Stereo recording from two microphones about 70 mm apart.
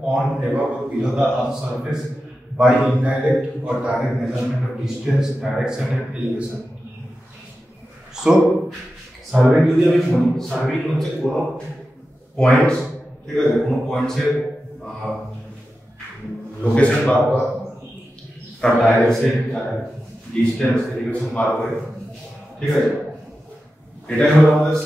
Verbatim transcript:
on, above, or below the Earth's surface by indirect or direct measurement of distance, direction, and elevation. So, survey যদি আমি বলি, survey হচ্ছে কোন points, ঠিক আছে, কোন পয়েন্টসের লোকেশন বার করা, তার ডাইরেকশন, ডিসটেন্স, এলিভেশন বার করে, ঠিক আছে, এটাই হলো আমাদের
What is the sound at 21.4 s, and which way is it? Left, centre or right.
A man's voice, left.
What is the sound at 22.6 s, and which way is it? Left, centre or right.
Speech, centre.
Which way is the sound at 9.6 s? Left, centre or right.
Centre.